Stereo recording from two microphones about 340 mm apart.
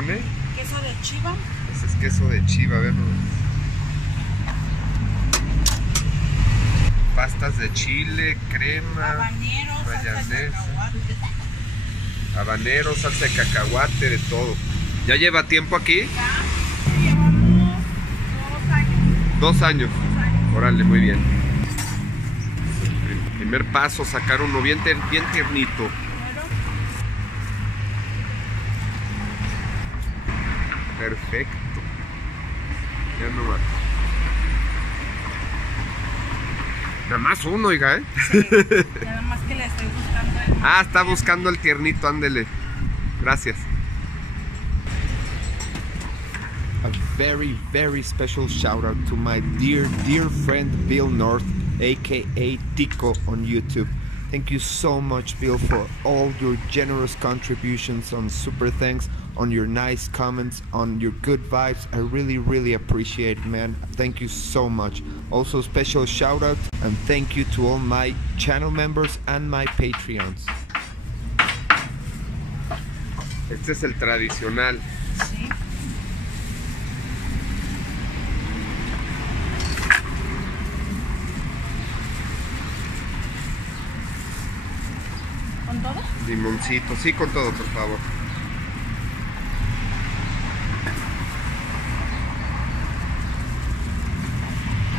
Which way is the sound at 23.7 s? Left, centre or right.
Centre.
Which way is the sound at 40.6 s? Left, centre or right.
Centre.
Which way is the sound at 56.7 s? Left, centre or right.
Centre.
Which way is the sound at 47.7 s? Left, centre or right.
Centre.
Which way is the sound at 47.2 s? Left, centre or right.
Centre.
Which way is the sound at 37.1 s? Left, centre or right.
Centre.